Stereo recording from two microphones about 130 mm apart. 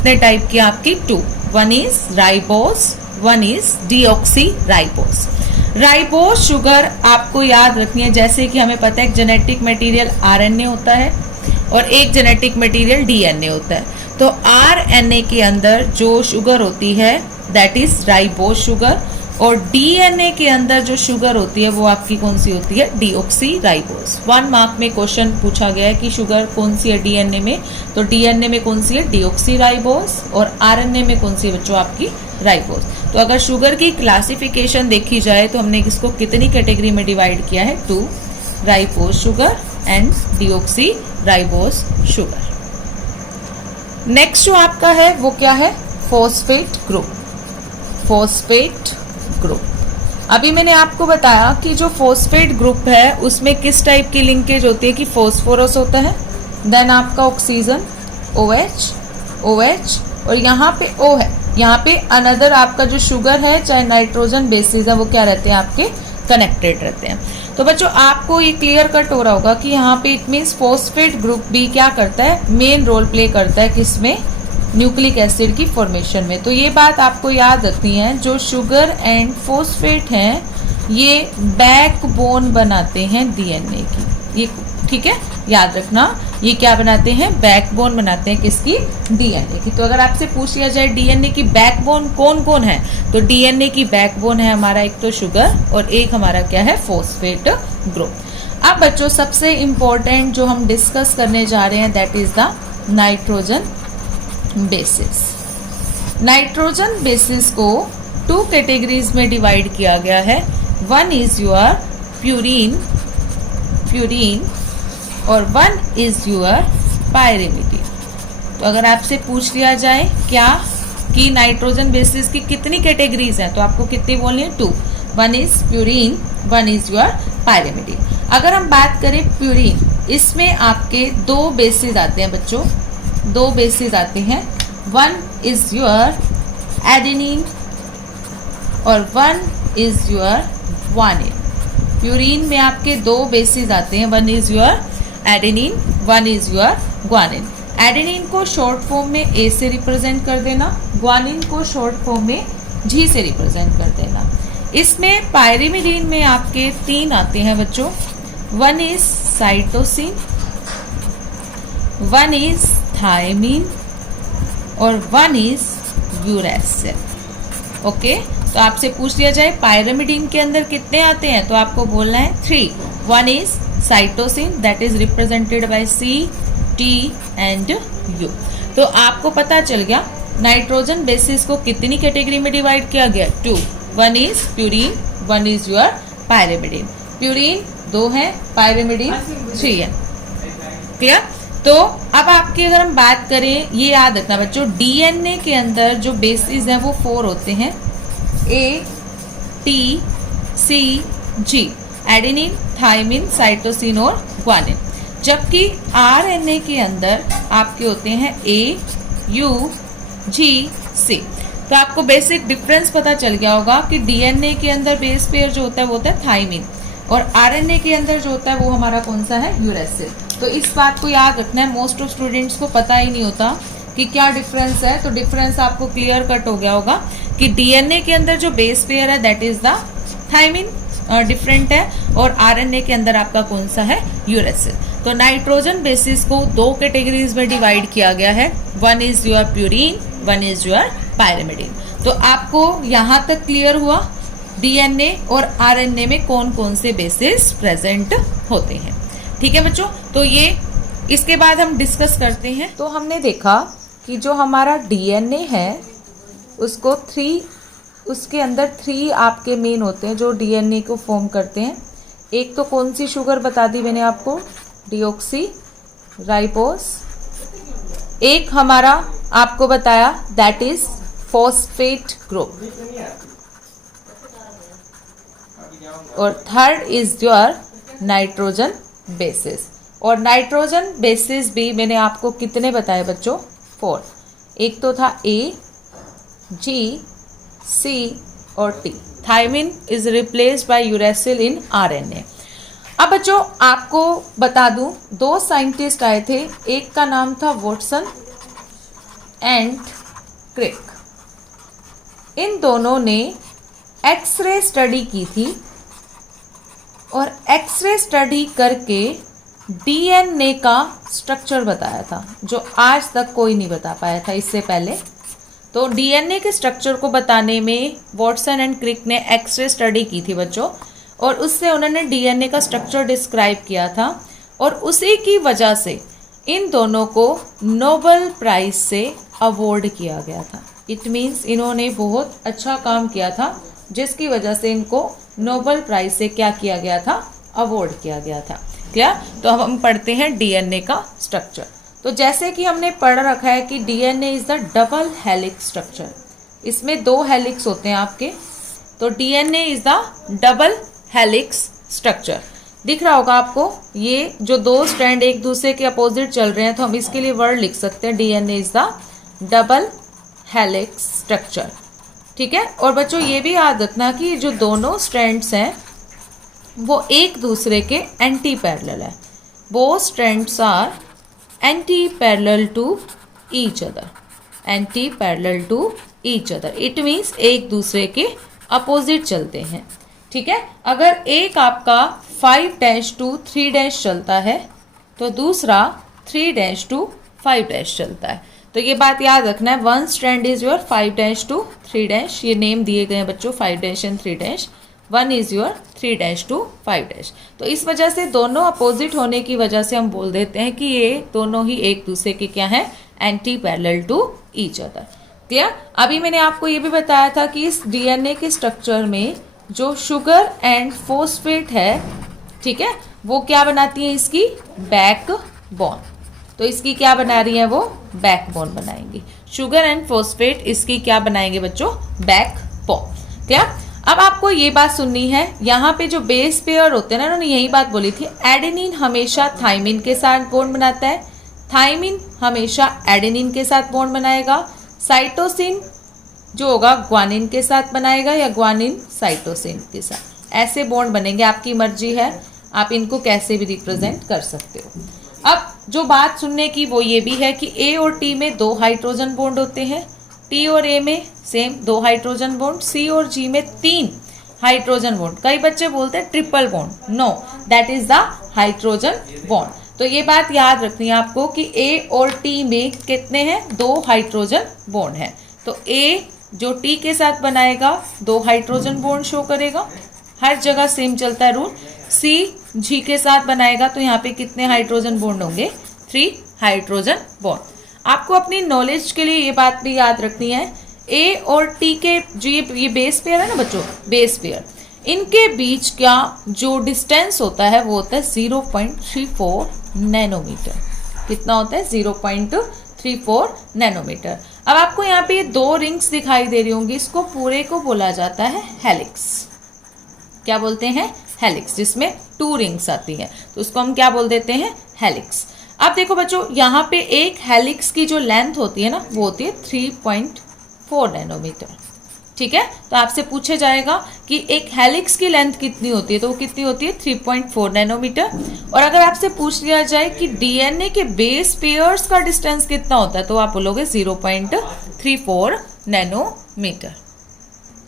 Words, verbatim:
कितने टाइप की आपकी to, one is ribose, one is deoxy ribose. Ribose sugar आपको याद रखनी है, जैसे कि हमें पता है जेनेटिक मटेरियल आरएनए होता है और एक जेनेटिक मटेरियल डीएनए होता है। तो आरएनए के अंदर जो शुगर होती है दैट इज राइबोस शुगर, और डीएनए के अंदर जो शुगर होती है वो आपकी कौन सी होती है, डीऑक्सी राइबोस। वन मार्क में क्वेश्चन पूछा गया है कि शुगर कौन सी है डीएनए में, तो डीएनए में कौन सी है, डीऑक्सी राइबोस, और आरएनए में कौन सी है बच्चों आपकी, राइबोस। तो अगर शुगर की क्लासिफिकेशन देखी जाए तो हमने इसको कितनी कैटेगरी में डिवाइड किया है, to, ribose sugar and deoxy ribose sugar. Next जो आपका है वो क्या है, फॉस्फेट ग्रुप, फॉस्फेट ग्रुप। अभी मैंने आपको बताया कि जो फॉस्फेट ग्रुप है उसमें किस टाइप की लिंकेज होती है कि फॉस्फोरस होता है, देन आपका ऑक्सीजन OH, OH, और यहाँ पे O है, यहाँ पे अनदर आपका जो शुगर है चाहे नाइट्रोजन बेसिस है वो क्या रहते हैं आपके, कनेक्टेड रहते हैं। तो बच्चों आपको ये क्लियर कट हो रहा होगा कि यहाँ पे इट मीन्स फॉस्फेट ग्रुप भी क्या करता है, मेन रोल प्ले करता है किसमें, न्यूक्लिक एसिड की फॉर्मेशन में। तो ये बात आपको याद रखनी है, जो शुगर एंड फॉस्फेट हैं ये बैकबोन बनाते हैं डीएनए की, ये ठीक है याद रखना, ये क्या बनाते हैं, बैकबोन बनाते हैं किसकी, डीएनए की। तो अगर आपसे पूछ लिया जाए डीएनए की बैकबोन कौन कौन है, तो डीएनए की बैकबोन है हमारा एक तो शुगर और एक हमारा क्या है, फॉस्फेट ग्रुप। अब बच्चों सबसे इंपॉर्टेंट जो हम डिस्कस करने जा रहे हैं that is the nitrogen bases. Nitrogen bases को टू कैटेगरीज में डिवाइड किया गया है, one is your purine, purine, और वन इज योर पायरिमिडिन। तो अगर आपसे पूछ लिया जाए क्या कि नाइट्रोजन बेसिस की कितनी कैटेगरीज हैं, तो आपको कितनी बोलनी है, to, one is purine, one is your pyrimidine. अगर हम बात करें प्यूरीन, इसमें आपके दो बेसिस आते हैं बच्चों, दो बेसिस आते हैं, वन इज योर एडेनिन और one is your guanine. Purine में आपके दो बेसिस आते हैं, one is your adenine, one is your guanine. Adenine को शॉर्ट फॉर्म में ए से रिप्रेजेंट कर देना, ग्वानिन को शॉर्ट फॉर्म में जी से रिप्रेजेंट कर देना। इसमें पायरिमिडीन में आपके तीन आते हैं बच्चों, one is cytosine, one is thymine और वन इज यूरेसिल। ओके, तो आपसे पूछ लिया जाए पायरिमिडीन के अंदर कितने आते हैं, तो आपको बोलना है three, one is cytosine that is represented by C, T and you. तो आपको पता चल गया नाइट्रोजन बेसिस को कितनी कैटेगरी में डिवाइड किया गया, to, one is purine, one is your pyrimidine. Purine दो है, पायरिमिडीन थ्री है, क्लियर। तो अब आपकी अगर हम बात करें, ये याद रखना बच्चों, डीएनए के अंदर जो बेसिस हैं वो फोर होते हैं, ए, टी, सी, जी, एडेनिन, थायमीन, साइटोसिन और ग्वानिन। जबकि आरएनए के अंदर आपके होते हैं ए, यू, जी, सी। तो आपको बेसिक डिफरेंस पता चल गया होगा कि डीएनए के अंदर बेस पेयर जो होता है वो होता है थायमीन और आरएनए के अंदर जो होता है वो हमारा कौन सा है, यूरेसिल। तो इस बात को याद रखना है, मोस्ट ऑफ स्टूडेंट्स को पता ही नहीं होता कि क्या डिफरेंस है। तो डिफरेंस आपको क्लियर कट हो गया होगा कि डीएनए के अंदर जो बेस पेयर है that is the thymine different है और आरएनए के अंदर आपका कौन सा है, यूरेसिल। तो नाइट्रोजन बेसिस को दो कैटेगरीज में डिवाइड किया गया है, one is your purine, one is your pyrimidine. तो आपको यहाँ तक क्लियर हुआ डीएनए और आरएनए में कौन कौन से बेसिस प्रेजेंट होते हैं। ठीक है बच्चों, तो ये इसके बाद हम डिस्कस करते हैं। तो हमने देखा कि जो हमारा डीएनए है उसको थ्री, उसके अंदर थ्री आपके मेन होते हैं जो डीएनए को फॉर्म करते हैं। एक तो कौन सी शुगर बता दी मैंने आपको, डीऑक्सी राइबोस। एक हमारा आपको बताया दैट इज फॉस्फेट ग्रुप, और third is your nitrogen bases. और नाइट्रोजन बेसिस भी मैंने आपको कितने बताए बच्चों? फोर। एक तो था ए, जी, सी और T. Thiamine is replaced by uracil in RNA. अब बच्चों आपको बता दूं, दो साइंटिस्ट आए थे, एक का नाम था वॉटसन एंड क्रिक। इन दोनों ने एक्सरे स्टडी की थी और एक्सरे स्टडी करके डीएनए का स्ट्रक्चर बताया था, जो आज तक कोई नहीं बता पाया था इससे पहले। तो डीएनए के स्ट्रक्चर को बताने में वॉटसन एंड क्रिक ने एक्सरे स्टडी की थी बच्चों, और उससे उन्होंने डीएनए का स्ट्रक्चर डिस्क्राइब किया था, और उसी की वजह से इन दोनों को नोबेल प्राइज से अवॉर्ड किया गया था। इट मीन्स इन्होंने बहुत अच्छा काम किया था, जिसकी वजह से इनको नोबेल प्राइज से क्या किया गया था? अवॉर्ड किया गया था। क्या? तो अब हम पढ़ते हैं डीएनए का स्ट्रक्चर। तो जैसे कि हमने पढ़ रखा है कि DNA is the double helix structure. इसमें दो हेलिक्स होते हैं आपके, तो DNA is the double helix structure. दिख रहा होगा आपको, ये जो दो स्ट्रैंड एक दूसरे के अपोजिट चल रहे हैं, तो हम इसके लिए वर्ड लिख सकते हैं DNA is the double helix structure. ठीक है। और बच्चों ये भी याद रखना कि जो दोनों स्ट्रैंड्स हैं वो एक दूसरे के एंटी पैरेलल है। वो strands are anti parallel to each other, anti parallel to each other. It means एक दूसरे के अपोजिट चलते हैं। ठीक है। अगर एक आपका five dash to three dash चलता है तो दूसरा three dash to five dash चलता है। तो ये बात याद रखना है, one strand is your five dash to three dash, ये नेम दिए गए हैं बच्चों, five dash and three dash. One is your three dash to five dash. तो इस वजह से दोनों अपोजिट होने की वजह से हम बोल देते हैं कि ये दोनों ही एक दूसरे के क्या है? Anti parallel to each other. Clear? अभी मैंने आपको ये भी बताया था कि इस डीएनए के स्ट्रक्चर में जो शुगर एंड फॉस्फेट है, ठीक है, वो क्या बनाती है? इसकी बैकबोन। तो इसकी क्या बना रही है? वो बैकबोन बनाएंगी। शुगर एंड फॉस्फेट इसकी क्या बनाएंगे बच्चों? बैकबोन। क्या? अब आपको ये बात सुननी है, यहाँ पे जो बेस पेयर होते हैं ना, उन्होंने यही बात बोली थी, एडेनिन हमेशा थाइमिन के साथ बॉन्ड बनाता है, थाइमिन हमेशा एडेनिन के साथ बॉन्ड बनाएगा, साइटोसिन जो होगा ग्वानिन के साथ बनाएगा या ग्वानिन साइटोसिन के साथ। ऐसे बॉन्ड बनेंगे, आपकी मर्जी है, आप इनको कैसे भी रिप्रेजेंट कर सकते हो। अब जो बात सुनने की वो ये भी है कि ए और टी में दो हाइड्रोजन बॉन्ड होते हैं, टी और ए में सेम दो हाइड्रोजन बॉन्ड, सी और जी में तीन हाइड्रोजन बॉन्ड। कई बच्चे बोलते हैं triple bond, no, that is the hydrogen bond. तो ये बात याद रखनी है आपको कि ए और टी में कितने हैं? दो हाइड्रोजन बॉन्ड है। तो ए जो टी के साथ बनाएगा दो हाइड्रोजन बॉन्ड शो करेगा, हर जगह सेम चलता है रूल। सी जी के साथ बनाएगा तो यहाँ पे कितने हाइड्रोजन बॉन्ड होंगे? Three hydrogen bond. आपको अपनी नॉलेज के लिए ये बात भी याद रखनी है, ए और टी के जो ये ये बेस पेयर है ना बच्चों, बेस पेयर, इनके बीच क्या जो डिस्टेंस होता है वो होता है zero point three four nanometer. कितना होता है? Zero point three four nanometer. अब आपको यहाँ पे ये दो रिंग्स दिखाई दे रही होंगी, इसको पूरे को बोला जाता है हेलिक्स। क्या बोलते हैं? हेलिक्स, जिसमें टू रिंग्स आती है, तो उसको हम क्या बोल देते हैं? हेलिक्स। अब देखो बच्चों, यहाँ पे एक हेलिक्स की जो लेंथ होती है ना, वो होती है थ्री पॉइंट फोर नैनोमीटर। ठीक है। तो आपसे पूछा जाएगा कि एक हेलिक्स की लेंथ कितनी होती है, तो वो कितनी होती है? Three point four nanometer. और अगर आपसे पूछ लिया जाए कि डीएनए के बेस पेयर्स का डिस्टेंस कितना होता है, तो आप बोलोगे zero point three four nanometer.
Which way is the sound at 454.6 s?
50° right (ahead or behind).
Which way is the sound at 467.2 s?
50° right (ahead or behind).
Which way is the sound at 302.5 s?
30° right (ahead or behind).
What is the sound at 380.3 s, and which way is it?
A woman's voice, 45° right (ahead or behind).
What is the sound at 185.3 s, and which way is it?
A woman's voice, 45° right (ahead or behind).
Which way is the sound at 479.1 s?
50° right (ahead or behind).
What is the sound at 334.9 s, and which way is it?
A woman's voice, 40° right (ahead or behind).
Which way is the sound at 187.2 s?
40° right (ahead or behind).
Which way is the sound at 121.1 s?
50° right (ahead or behind).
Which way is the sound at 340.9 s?
55° right (ahead or behind).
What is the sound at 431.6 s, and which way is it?
A woman's voice, 45° right (ahead or behind).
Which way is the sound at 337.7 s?
45° right (ahead or behind).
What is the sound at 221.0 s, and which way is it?
A woman's voice, 40° right (ahead or behind).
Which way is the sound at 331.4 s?
45° right (ahead or behind).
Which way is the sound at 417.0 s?
45° right (ahead or behind).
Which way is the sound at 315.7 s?
40° right (ahead or behind).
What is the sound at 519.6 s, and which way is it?
A woman's voice, 45° right (ahead or behind).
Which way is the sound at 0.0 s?
65° right (ahead or behind).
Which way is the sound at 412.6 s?
45° right (ahead or behind).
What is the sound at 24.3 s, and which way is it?
A woman's voice, 60° right (ahead or behind).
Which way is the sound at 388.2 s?
60° right (ahead or behind).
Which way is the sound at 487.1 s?
50° right (ahead or behind).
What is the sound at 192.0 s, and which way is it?
A woman's voice, 50° right (ahead or behind).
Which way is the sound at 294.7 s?
Centre (ahead or behind).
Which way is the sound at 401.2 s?
50° right (ahead or behind).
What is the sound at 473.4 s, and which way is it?
Speech, 55° right (ahead or behind).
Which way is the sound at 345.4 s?
Centre (ahead or behind).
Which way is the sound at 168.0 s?
50° right (ahead or behind).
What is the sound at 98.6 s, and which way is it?
A woman's voice, 45° right (ahead or behind).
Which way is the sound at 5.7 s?
55° right (ahead or behind).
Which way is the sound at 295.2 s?
35° right (ahead or behind).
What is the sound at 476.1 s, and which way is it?
A woman's voice, 65° right (ahead or behind).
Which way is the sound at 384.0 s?
45° right (ahead or behind).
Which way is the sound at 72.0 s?
45° right (ahead or behind).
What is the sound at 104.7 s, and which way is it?
A woman's voice, 45° right (ahead or behind).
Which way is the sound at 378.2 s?
Centre (ahead or behind).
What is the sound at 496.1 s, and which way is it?
A woman's voice, 50° right (ahead or behind).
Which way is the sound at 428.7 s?
45° right (ahead or behind).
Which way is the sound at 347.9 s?
40° right (ahead or behind).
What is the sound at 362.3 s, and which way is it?
A woman's voice, 45° right (ahead or behind).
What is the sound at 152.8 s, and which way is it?
A woman's voice, 40° right (ahead or behind).